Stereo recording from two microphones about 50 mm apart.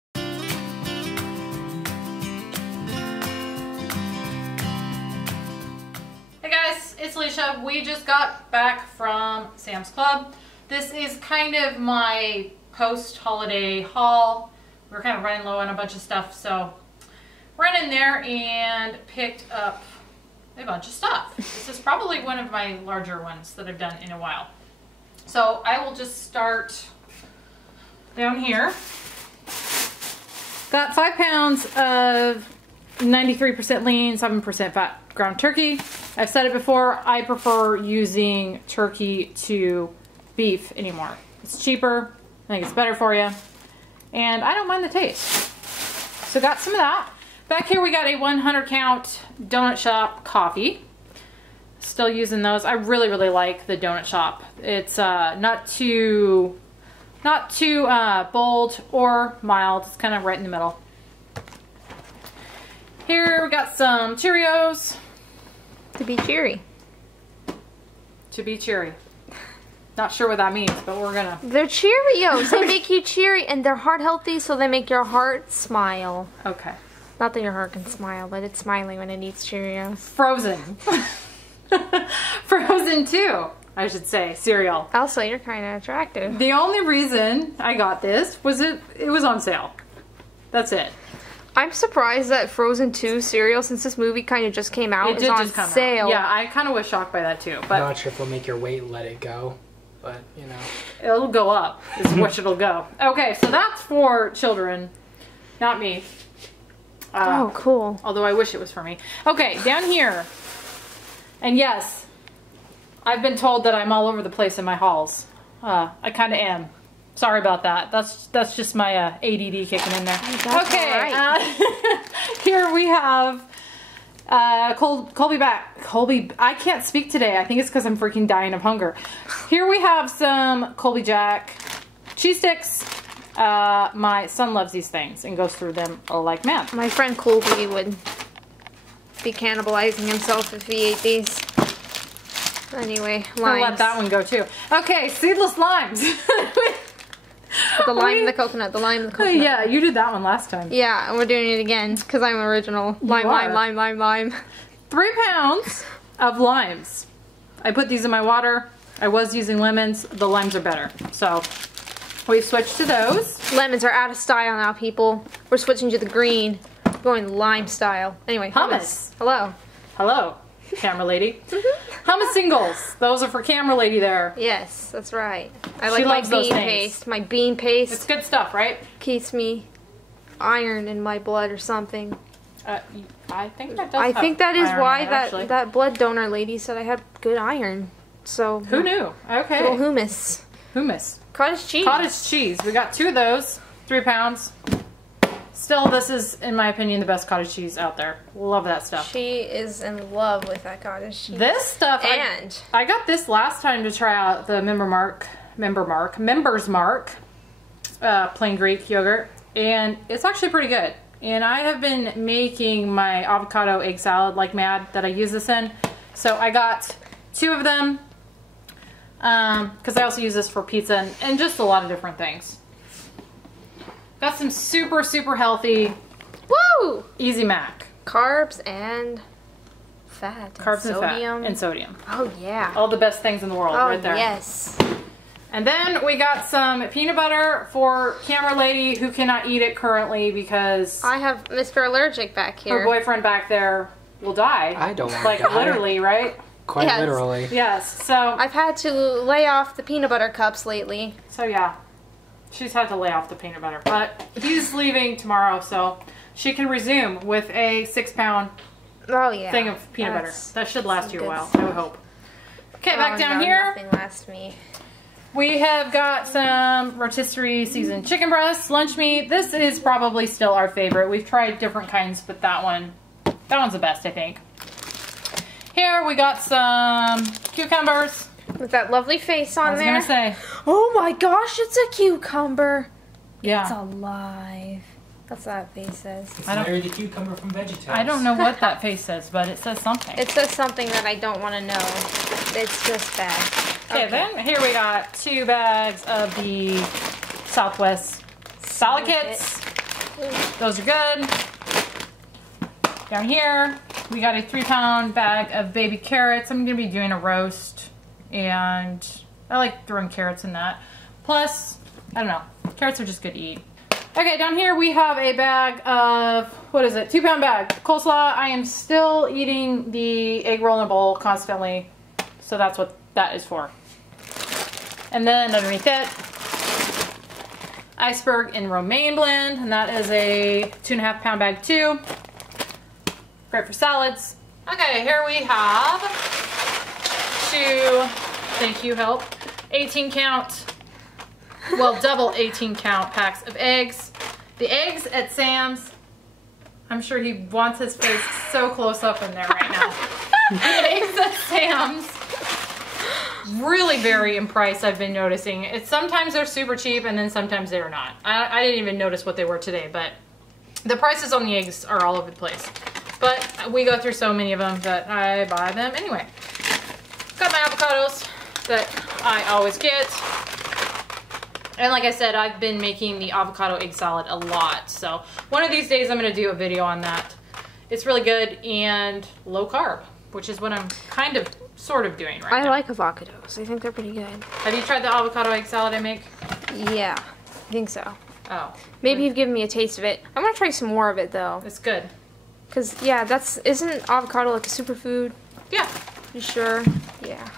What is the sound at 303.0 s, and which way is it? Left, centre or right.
Speech, left.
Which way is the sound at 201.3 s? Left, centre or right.
Left.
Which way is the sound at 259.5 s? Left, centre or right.
Left.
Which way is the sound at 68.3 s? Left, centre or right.
Left.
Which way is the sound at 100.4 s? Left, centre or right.
Left.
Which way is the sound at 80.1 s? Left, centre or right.
Left.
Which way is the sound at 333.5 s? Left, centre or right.
Left.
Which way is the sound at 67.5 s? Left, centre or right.
Centre.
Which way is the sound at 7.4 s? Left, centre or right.
Centre.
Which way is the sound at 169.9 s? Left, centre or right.
Left.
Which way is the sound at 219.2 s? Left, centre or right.
Left.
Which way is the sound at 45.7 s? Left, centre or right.
Centre.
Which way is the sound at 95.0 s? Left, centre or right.
Left.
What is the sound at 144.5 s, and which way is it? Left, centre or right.
A woman's voice, left.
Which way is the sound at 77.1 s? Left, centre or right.
Centre.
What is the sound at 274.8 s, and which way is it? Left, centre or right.
Crumpling, centre.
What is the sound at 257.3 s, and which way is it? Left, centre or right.
A woman's voice, left.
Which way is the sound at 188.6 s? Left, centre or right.
Left.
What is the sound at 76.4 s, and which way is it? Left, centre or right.
A woman's voice, left.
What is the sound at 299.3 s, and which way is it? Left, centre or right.
Speech, left.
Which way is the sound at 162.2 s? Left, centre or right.
Left.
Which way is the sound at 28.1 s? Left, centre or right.
Left.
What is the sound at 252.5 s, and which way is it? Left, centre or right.
A woman's voice, left.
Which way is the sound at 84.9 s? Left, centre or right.
Left.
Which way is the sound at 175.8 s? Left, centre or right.
Left.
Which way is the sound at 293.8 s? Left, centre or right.
Left.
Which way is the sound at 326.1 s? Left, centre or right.
Centre.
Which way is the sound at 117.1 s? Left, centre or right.
Left.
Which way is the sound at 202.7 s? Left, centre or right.
Left.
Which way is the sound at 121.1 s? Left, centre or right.
Left.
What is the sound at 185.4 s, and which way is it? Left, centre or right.
A woman's voice, centre.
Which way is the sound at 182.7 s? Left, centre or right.
Left.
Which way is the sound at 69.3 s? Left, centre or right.
Left.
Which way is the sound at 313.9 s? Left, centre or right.
Centre.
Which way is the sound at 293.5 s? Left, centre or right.
Centre.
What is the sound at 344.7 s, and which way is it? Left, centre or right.
A woman's voice, right.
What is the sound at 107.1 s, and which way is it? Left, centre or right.
Speech, left.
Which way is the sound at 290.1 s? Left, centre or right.
Centre.